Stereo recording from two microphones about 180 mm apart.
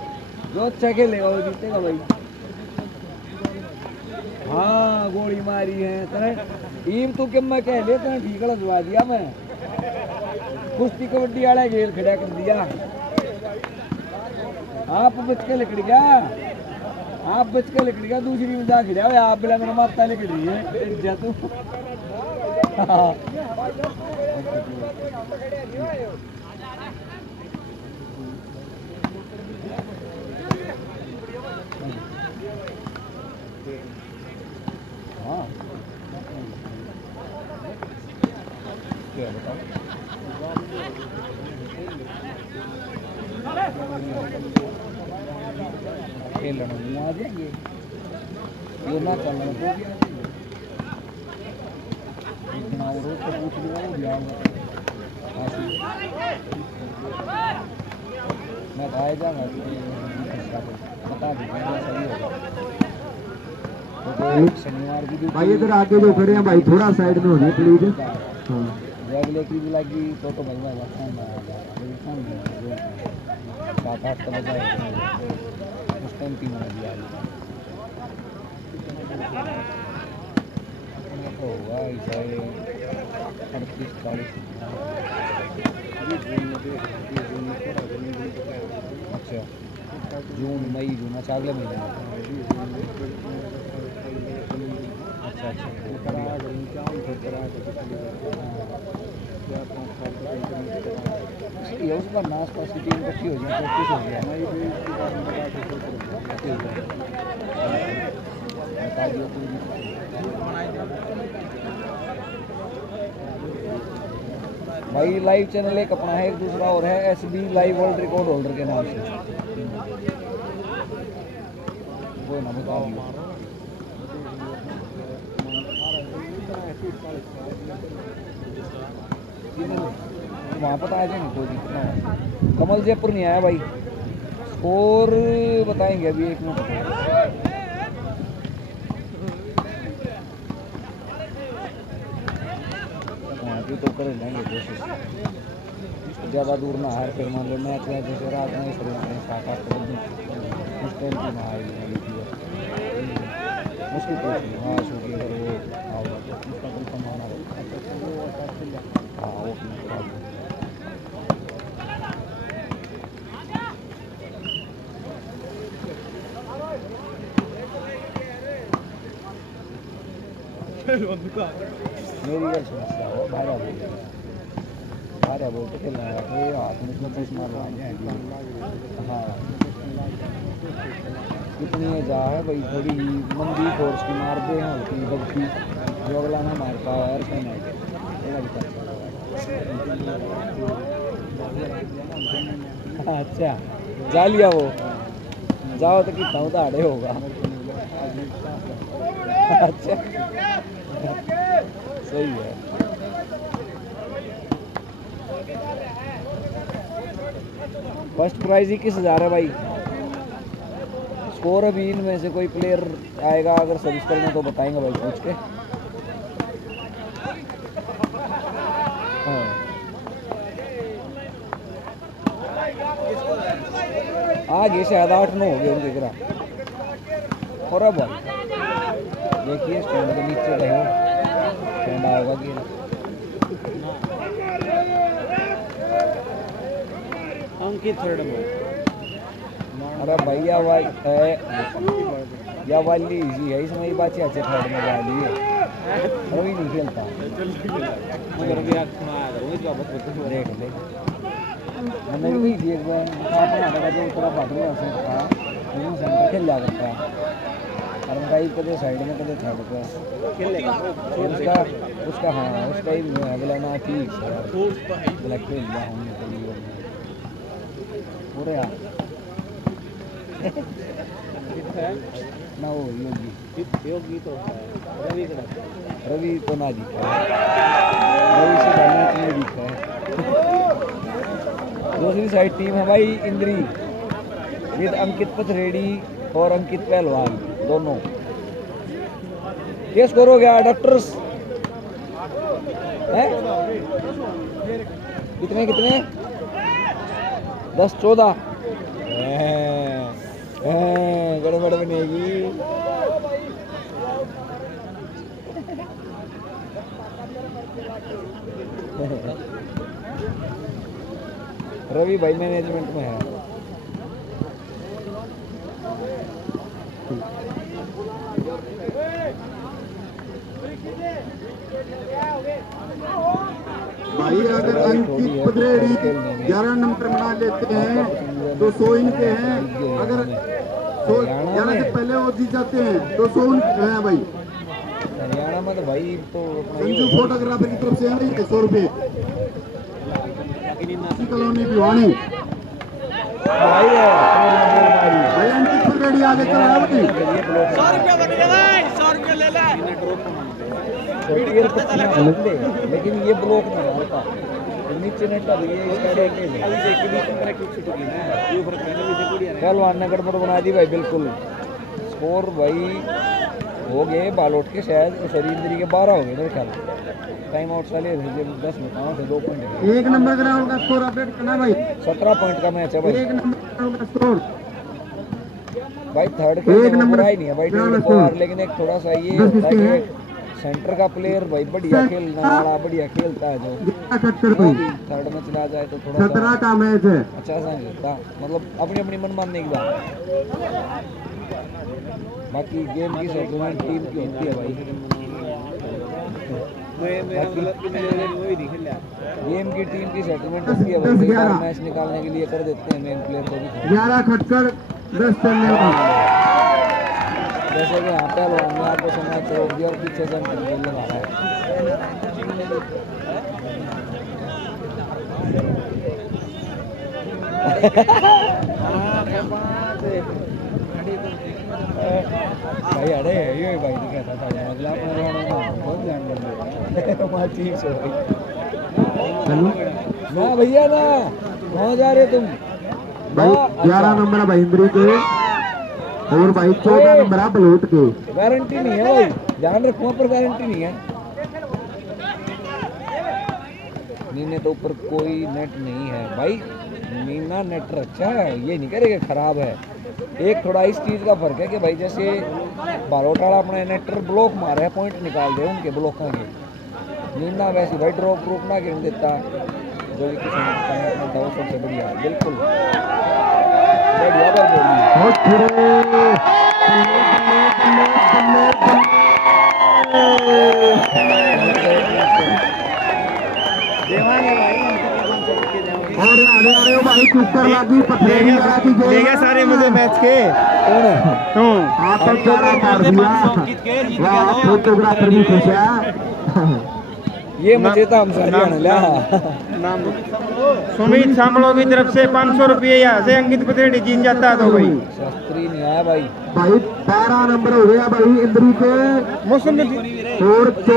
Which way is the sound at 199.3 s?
55° left (ahead or behind).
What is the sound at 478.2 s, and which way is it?
A man's voice, 40° right (ahead or behind).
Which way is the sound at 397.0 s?
55° left (ahead or behind).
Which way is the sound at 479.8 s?
20° right (ahead or behind).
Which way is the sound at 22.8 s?
50° left (ahead or behind).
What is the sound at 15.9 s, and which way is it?
Speech, 45° left (ahead or behind).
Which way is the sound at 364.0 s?
55° left (ahead or behind).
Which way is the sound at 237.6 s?
55° left (ahead or behind).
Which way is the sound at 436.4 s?
15° right (ahead or behind).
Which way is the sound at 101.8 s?
50° left (ahead or behind).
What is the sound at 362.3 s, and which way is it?
Speech, 55° left (ahead or behind).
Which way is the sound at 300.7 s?
45° left (ahead or behind).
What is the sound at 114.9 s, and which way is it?
Speech, 55° left (ahead or behind).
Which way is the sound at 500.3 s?
15° right (ahead or behind).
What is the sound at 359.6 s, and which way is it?
A man's voice, 50° left (ahead or behind).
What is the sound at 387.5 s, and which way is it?
Speech, 50° left (ahead or behind).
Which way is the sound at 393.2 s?
50° left (ahead or behind).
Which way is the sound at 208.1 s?
50° left (ahead or behind).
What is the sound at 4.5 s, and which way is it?
Speech, 50° left (ahead or behind).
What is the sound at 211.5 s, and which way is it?
Speech, 55° left (ahead or behind).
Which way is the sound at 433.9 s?
15° right (ahead or behind).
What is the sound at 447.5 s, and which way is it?
Speech, 50° left (ahead or behind).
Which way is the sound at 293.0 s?
45° left (ahead or behind).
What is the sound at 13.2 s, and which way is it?
Chop, 15° left (ahead or behind).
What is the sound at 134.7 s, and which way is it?
Speech, 55° left (ahead or behind).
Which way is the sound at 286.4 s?
45° left (ahead or behind).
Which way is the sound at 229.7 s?
55° left (ahead or behind).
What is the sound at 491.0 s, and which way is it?
A man's voice, centre (ahead or behind).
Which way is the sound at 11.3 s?
55° left (ahead or behind).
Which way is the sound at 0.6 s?
55° left (ahead or behind).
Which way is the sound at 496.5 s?
15° right (ahead or behind).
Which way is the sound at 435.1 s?
10° left (ahead or behind).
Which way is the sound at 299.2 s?
45° left (ahead or behind).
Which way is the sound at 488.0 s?
50° left (ahead or behind).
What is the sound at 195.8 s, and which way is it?
Speech, 45° left (ahead or behind).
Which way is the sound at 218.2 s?
55° left (ahead or behind).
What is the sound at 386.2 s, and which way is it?
A man's voice, 15° right (ahead or behind).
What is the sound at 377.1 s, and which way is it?
A man's voice, 50° left (ahead or behind).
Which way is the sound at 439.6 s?
45° left (ahead or behind).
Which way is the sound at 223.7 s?
55° left (ahead or behind).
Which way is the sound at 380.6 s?
50° left (ahead or behind).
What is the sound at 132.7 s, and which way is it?
Speech, 55° left (ahead or behind).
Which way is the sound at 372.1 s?
45° left (ahead or behind).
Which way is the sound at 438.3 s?
50° left (ahead or behind).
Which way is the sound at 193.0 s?
45° left (ahead or behind).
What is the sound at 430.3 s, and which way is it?
Speech, 55° left (ahead or behind).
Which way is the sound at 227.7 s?
45° left (ahead or behind).